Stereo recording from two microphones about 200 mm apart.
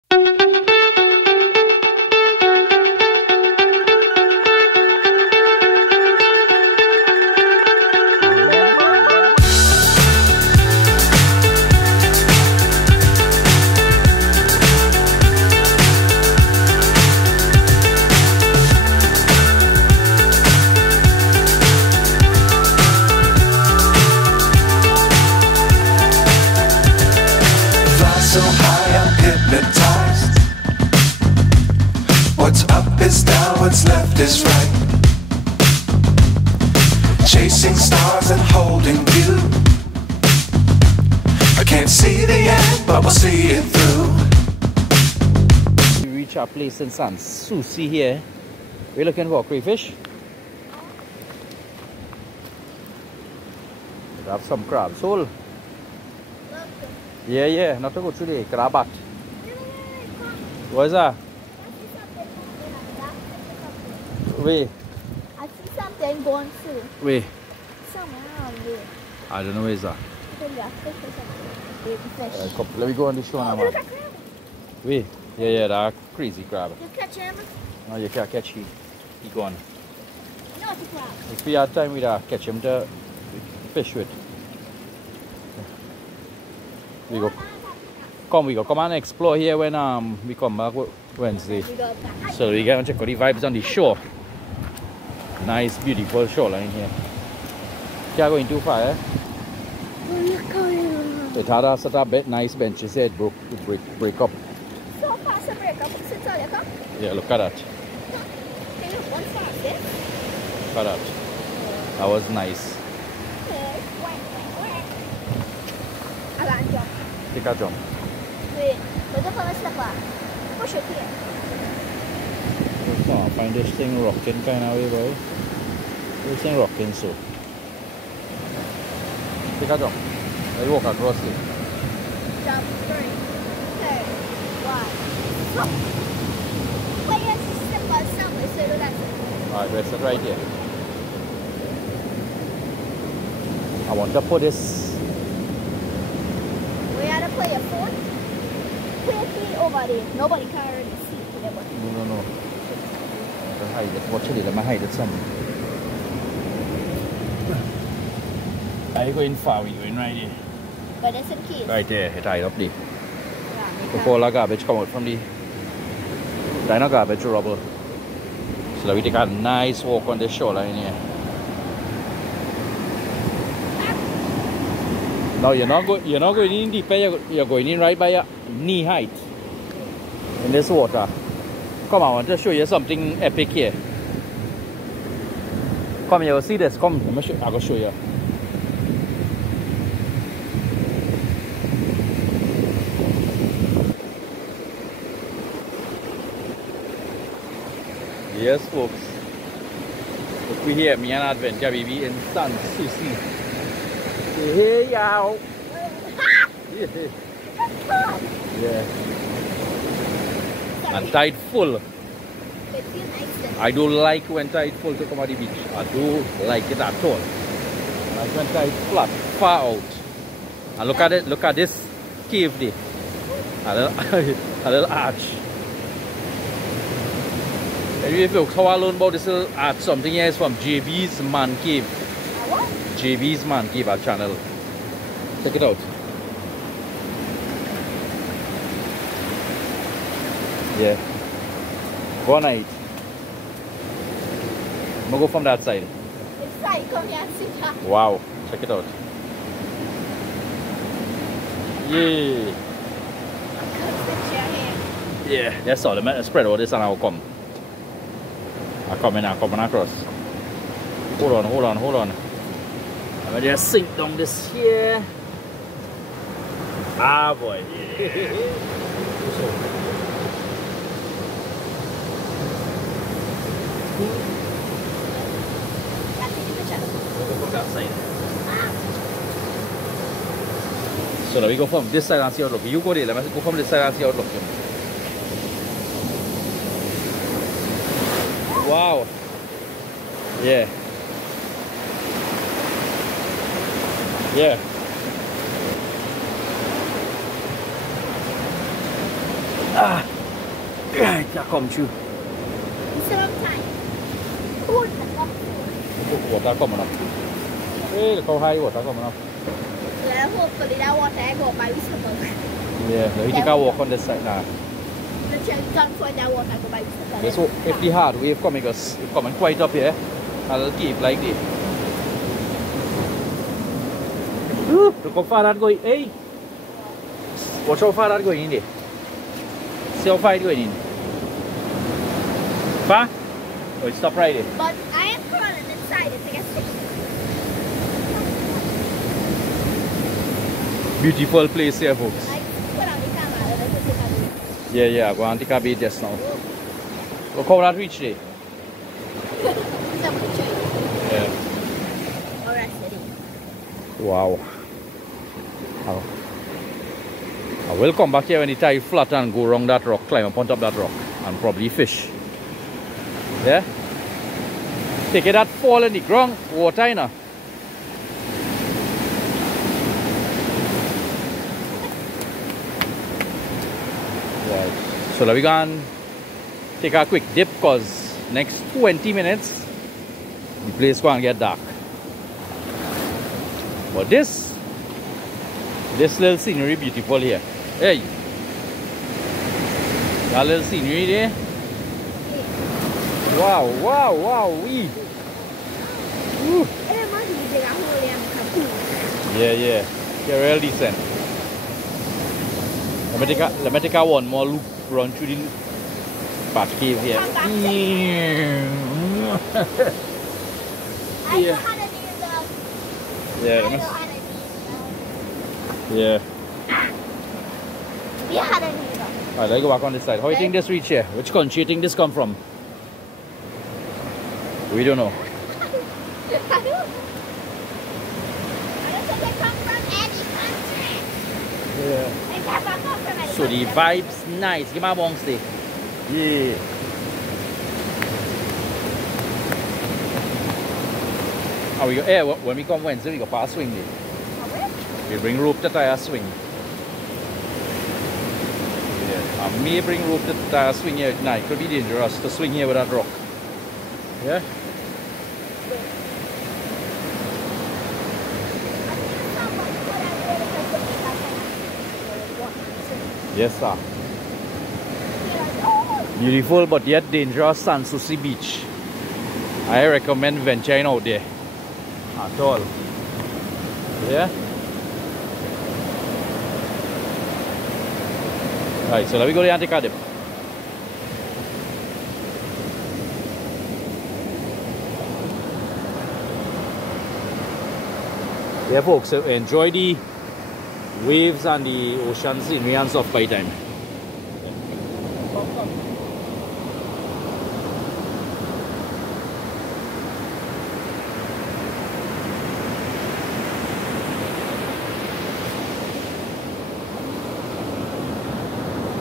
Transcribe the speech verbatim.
So high I'm hypnotized. What's up is down, what's left is right. Chasing stars and holding you. I can't see the end, but we'll see it through. We reach our place in Sans Souci here. We're looking for crayfish. We have some crabs. Hold. Yeah, yeah, not to go through the Krabat. What is that? Wait. I see something going through. Wait. Somewhere around there. I don't know where is that. Uh, let me go on the show now, man. Wait. Yeah, yeah, that crazy crab. You catch him? No, you can't catch him. He gone. No, it's a crab. If we had time, we'd uh, catch him to fish with. We go, come, we go come and explore here when um we come back Wednesday. So we can check out the vibes on the shore. Nice, beautiful shoreline here. Can't go in too far, eh? It had a set of bit nice benches here, broke break break up. So fast to break up since all you come? Yeah, look at that. Can you look one fast, yeah? Look at that. That was nice. I got a jump. Take a jump. Wait, but the first step up. Push it here. Oh, find this thing rocking kind of way, boy. This thing rocking so. Take a jump. I walk across it. Jump three, two, one. Go. Wait, you step on somewhere so you don't. Alright, rest it right here. I want to put this. We had to play a phone. Put your feet over there. Nobody can already see it. No, no, no. Don't hide it. Watch it. Let me hide it somewhere. Are you going far? We're going right here. But that's the key. Right there. It hide up there. Yeah, before all the garbage come out from the dino garbage rubble. So that we take a nice walk on the shoreline here. No, you're not going. You're not going in deeper. You're, you're going in right by your knee height in this water. Come on, I want to show you something epic here. Come here, see this. Come, let me show. I'm gonna show you. Yes, folks. Look, we here, me and Adventure baby in Sans Souci. Hey, yow. Yeah. And tide full. I don't like when tide full to come on the beach. I don't like it at all. I like when tide flat, far out. And look at it, look at this cave there. A little, a little arch. Anyway, folks, how I learned about this little arch, something here is from J B's Man Cave. J B's Man Cave, our channel. Check it out. Yeah. Go on night. I'm gonna go from that side. This side, come here and sit down. Wow. Check it out. Yeah. Yeah, that's all. I'm gonna spread all this and I'll come. Akak main nak, akak main cross. Hold on, hold on, hold on. I'm gonna just sink down this here. Ah boy. So now we go from this side and see how it looks. You go there, let me go from this side and see how it looks. Wow. Yeah. Yeah. Ah. I can't come through. It's a long time. Water coming up. Hey, look how high water coming up. Hopefully that water I go by visible. Yeah, we take a walk on this side now. The gun for that water go by visible. Yeah, so if the hard wave coming us, it's coming quite up here, I'll keep like this. Look how far that's going. Hey! Watch how far that's going in there. See how far it's going in. Far? Oh, it stopped right there. But I am crawling inside it to get sick. Beautiful place here, folks. Yeah, yeah, I'm going to take a bit just now. Look how that reached there. Yeah. Wow. Oh. I will come back here when the tide flat and go around that rock, climb up on top of that rock, and probably fish. Yeah? Take it that fall in the ground, water, you know. So now we're going to take a quick dip because next twenty minutes the place is going to get dark. But this, this little scenery beautiful here. Hey, that little scenery there. Wow, wow, wow, wee. Woo. Yeah, yeah, they're real decent. Let me take a, let me take a one more loop. Run through the patch cave here. Yeah. Yeah. Yeah. Alright, let's go back on this side. How do you think this reach here? Which country do you think this come from? We don't know. Yeah. So the vibes nice. Give me a bong stay. Yeah. And we go, eh, when we come Wednesday, we go past swing day. We bring rope to tire swing. Yeah. I may bring rope to tire swing here at night. Could be dangerous to swing here with that rock. Yeah? Yes, sir. Beautiful but yet dangerous Sans Souci Beach. I recommend venturing out there at all. Yeah? Right, so let me go there and take a dip. Yeah, folks, enjoy the waves and the ocean scenery and stuff by time.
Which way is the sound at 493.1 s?
35° left (ahead or behind).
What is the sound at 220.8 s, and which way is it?
Speech, 5° right (ahead or behind).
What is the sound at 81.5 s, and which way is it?
Speech, 10° right (ahead or behind).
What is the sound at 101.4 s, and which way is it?
Speech, 15° left (ahead or behind).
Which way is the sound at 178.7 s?
35° left (ahead or behind).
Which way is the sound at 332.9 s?
5° right (ahead or behind).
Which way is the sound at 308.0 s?
15° left (ahead or behind).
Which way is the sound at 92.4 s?
Centre (ahead or behind).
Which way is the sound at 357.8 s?
Centre (ahead or behind).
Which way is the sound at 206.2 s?
Centre (ahead or behind).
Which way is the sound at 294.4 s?
35° left (ahead or behind).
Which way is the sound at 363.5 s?
15° left (ahead or behind).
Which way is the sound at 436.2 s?
15° right (ahead or behind).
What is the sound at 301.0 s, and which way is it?
Speech, 10° left (ahead or behind).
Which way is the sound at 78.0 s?
10° right (ahead or behind).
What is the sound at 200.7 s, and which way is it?
Speech, 10° left (ahead or behind).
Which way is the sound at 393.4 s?
15° left (ahead or behind).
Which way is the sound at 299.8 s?
10° left (ahead or behind).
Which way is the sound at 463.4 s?
10° left (ahead or behind).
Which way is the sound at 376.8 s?
Centre (ahead or behind).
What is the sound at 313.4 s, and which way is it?
Speech, 5° left (ahead or behind).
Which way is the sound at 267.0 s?
15° left (ahead or behind).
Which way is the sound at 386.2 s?
5° left (ahead or behind).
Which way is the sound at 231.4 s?
Centre (ahead or behind).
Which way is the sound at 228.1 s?
5° right (ahead or behind).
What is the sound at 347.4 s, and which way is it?
Speech, centre (ahead or behind).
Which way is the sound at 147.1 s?
15° right (ahead or behind).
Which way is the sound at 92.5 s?
10° left (ahead or behind).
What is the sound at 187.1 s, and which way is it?
Speech, 25° left (ahead or behind).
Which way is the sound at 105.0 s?
40° left (ahead or behind).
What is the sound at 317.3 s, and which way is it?
Speech, 20° left (ahead or behind).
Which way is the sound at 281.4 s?
25° left (ahead or behind).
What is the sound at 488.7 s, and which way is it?
Speech, 15° left (ahead or behind).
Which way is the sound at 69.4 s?
Centre (ahead or behind).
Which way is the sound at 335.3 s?
55° left (ahead or behind).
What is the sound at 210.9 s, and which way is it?
Speech, centre (ahead or behind).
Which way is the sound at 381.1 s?
Centre (ahead or behind).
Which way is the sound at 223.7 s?
10° right (ahead or behind).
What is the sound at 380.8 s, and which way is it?
Speech, 10° left (ahead or behind).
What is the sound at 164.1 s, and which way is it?
Speech, centre (ahead or behind).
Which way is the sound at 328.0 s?
5° left (ahead or behind).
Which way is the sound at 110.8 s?
5° left (ahead or behind).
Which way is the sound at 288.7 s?
35° left (ahead or behind).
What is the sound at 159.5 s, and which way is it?
Speech, 35° right (ahead or behind).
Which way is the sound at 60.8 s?
Centre (ahead or behind).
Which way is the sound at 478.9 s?
Centre (ahead or behind).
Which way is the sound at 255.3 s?
Centre (ahead or behind).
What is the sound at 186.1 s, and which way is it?
Speech, 5° right (ahead or behind).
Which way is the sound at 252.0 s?
5° left (ahead or behind).